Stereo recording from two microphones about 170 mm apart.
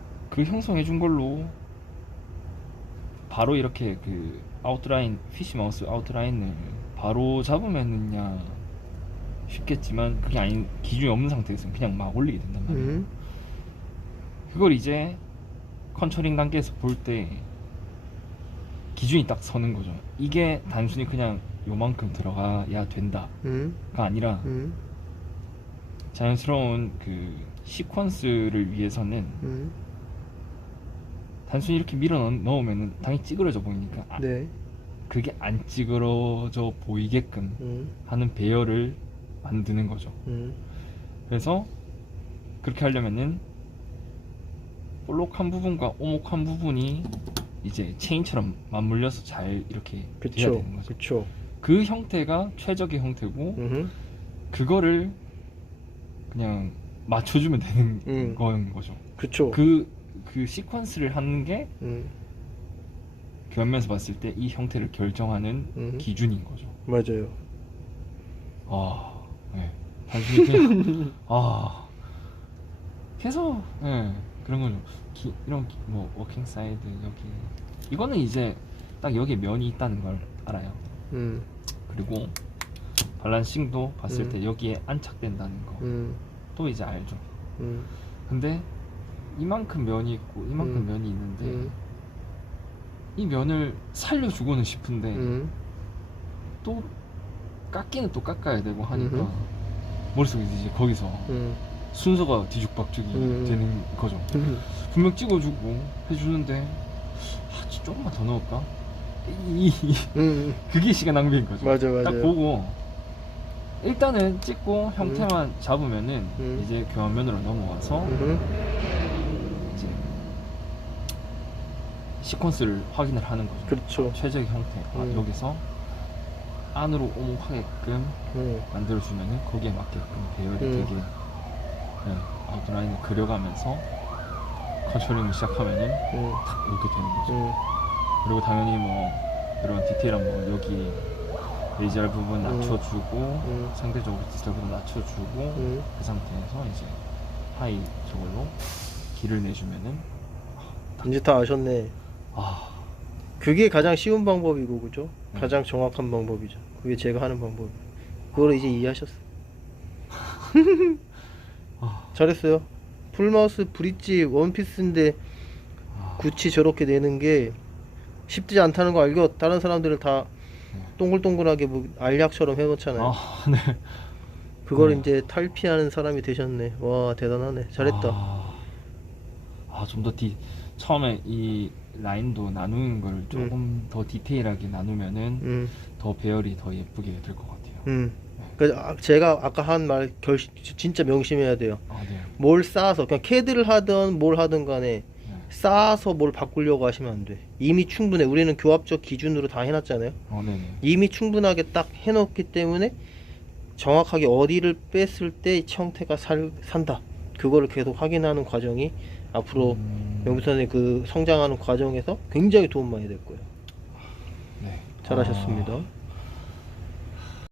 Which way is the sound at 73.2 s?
30° left (ahead or behind).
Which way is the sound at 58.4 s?
45° left (ahead or behind).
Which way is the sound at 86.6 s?
30° left (ahead or behind).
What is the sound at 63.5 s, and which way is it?
Speech, 40° left (ahead or behind).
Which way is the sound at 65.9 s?
40° left (ahead or behind).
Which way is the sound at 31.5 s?
45° left (ahead or behind).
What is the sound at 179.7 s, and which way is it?
Speech, 40° left (ahead or behind).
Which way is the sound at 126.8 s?
30° left (ahead or behind).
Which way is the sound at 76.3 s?
35° left (ahead or behind).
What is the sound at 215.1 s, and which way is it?
Speech, centre (ahead or behind).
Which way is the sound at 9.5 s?
45° left (ahead or behind).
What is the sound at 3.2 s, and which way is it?
Speech, 40° left (ahead or behind).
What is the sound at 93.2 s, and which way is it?
Speech, 30° left (ahead or behind).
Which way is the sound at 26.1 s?
45° left (ahead or behind).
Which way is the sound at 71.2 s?
35° left (ahead or behind).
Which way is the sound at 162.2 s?
Centre (ahead or behind).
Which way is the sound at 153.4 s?
Centre (ahead or behind).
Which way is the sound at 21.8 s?
40° left (ahead or behind).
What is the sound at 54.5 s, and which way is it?
Speech, 40° left (ahead or behind).